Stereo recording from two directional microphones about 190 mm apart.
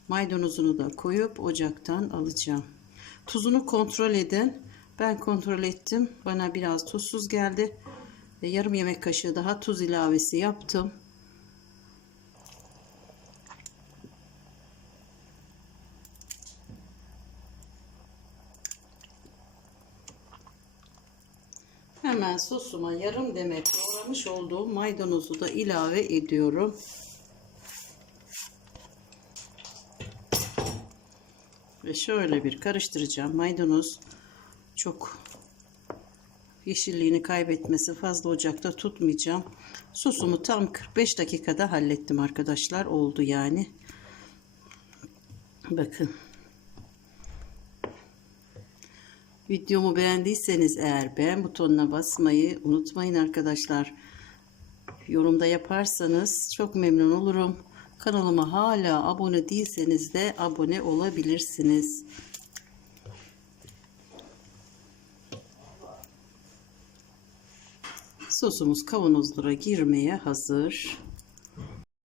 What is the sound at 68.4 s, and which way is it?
Speech, 55° left (ahead or behind).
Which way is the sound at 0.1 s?
55° left (ahead or behind).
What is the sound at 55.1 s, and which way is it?
Speech, 55° left (ahead or behind).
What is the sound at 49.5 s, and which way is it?
Speech, 55° left (ahead or behind).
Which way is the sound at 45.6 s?
55° left (ahead or behind).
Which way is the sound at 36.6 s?
55° left (ahead or behind).